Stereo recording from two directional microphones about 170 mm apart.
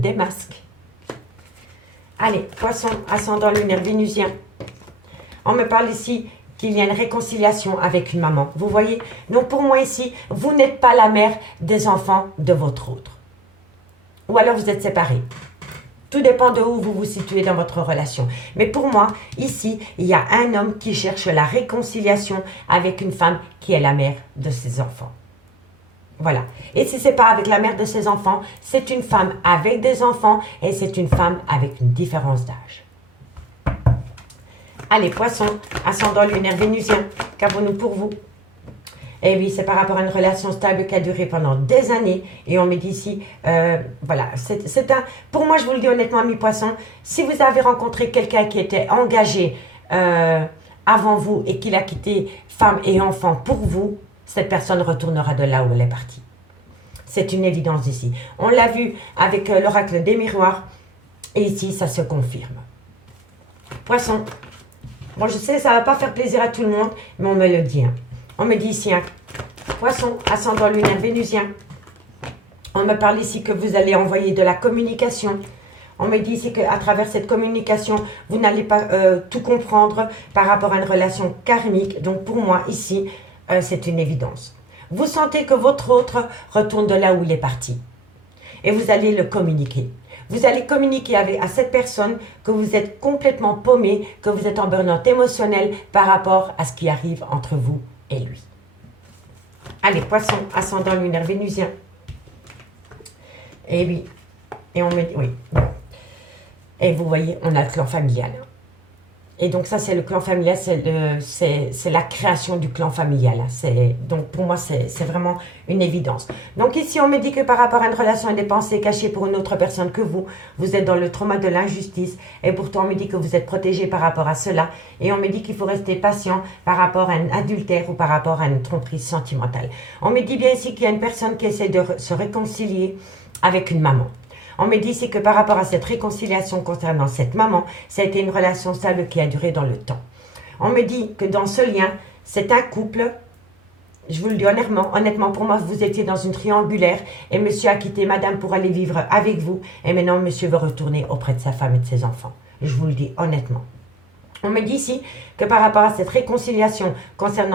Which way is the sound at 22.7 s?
25° right (ahead or behind).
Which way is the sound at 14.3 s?
25° right (ahead or behind).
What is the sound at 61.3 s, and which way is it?
Speech, 25° right (ahead or behind).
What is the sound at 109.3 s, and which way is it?
Speech, 25° right (ahead or behind).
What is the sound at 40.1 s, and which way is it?
A woman's voice, 25° right (ahead or behind).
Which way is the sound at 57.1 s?
25° right (ahead or behind).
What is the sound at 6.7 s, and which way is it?
A woman's voice, 25° right (ahead or behind).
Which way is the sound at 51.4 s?
25° right (ahead or behind).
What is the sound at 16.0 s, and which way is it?
A woman's voice, 30° right (ahead or behind).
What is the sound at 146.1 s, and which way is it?
Speech, 25° right (ahead or behind).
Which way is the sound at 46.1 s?
20° right (ahead or behind).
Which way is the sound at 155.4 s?
20° right (ahead or behind).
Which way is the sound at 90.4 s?
25° right (ahead or behind).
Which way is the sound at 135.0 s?
20° right (ahead or behind).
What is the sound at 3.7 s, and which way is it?
A woman's voice, 25° right (ahead or behind).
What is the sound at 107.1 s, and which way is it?
Speech, 30° right (ahead or behind).